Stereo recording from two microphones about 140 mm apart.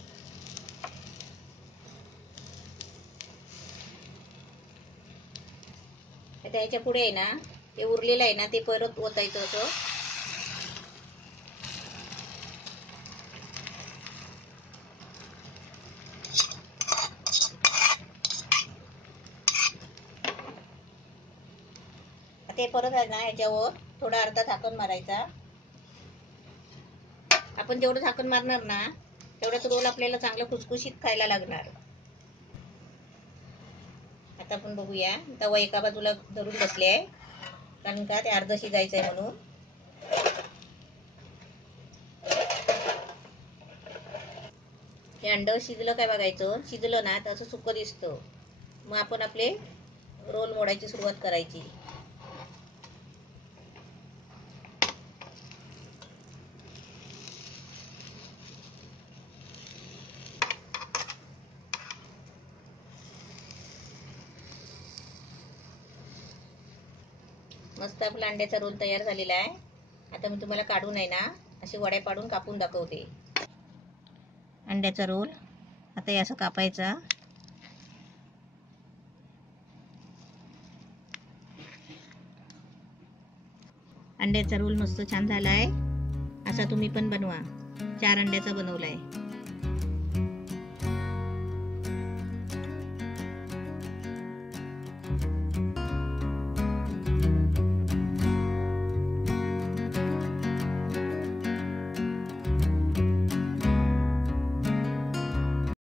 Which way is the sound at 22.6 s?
40° left (ahead or behind).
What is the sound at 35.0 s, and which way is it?
A woman's voice, 55° left (ahead or behind).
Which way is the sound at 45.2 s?
45° left (ahead or behind).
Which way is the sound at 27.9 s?
80° left.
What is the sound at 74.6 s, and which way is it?
A woman's voice, 20° right (ahead or behind).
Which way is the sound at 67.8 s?
40° left (ahead or behind).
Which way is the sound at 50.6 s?
45° left (ahead or behind).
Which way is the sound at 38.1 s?
55° left (ahead or behind).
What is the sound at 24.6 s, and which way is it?
A woman's voice, 30° left (ahead or behind).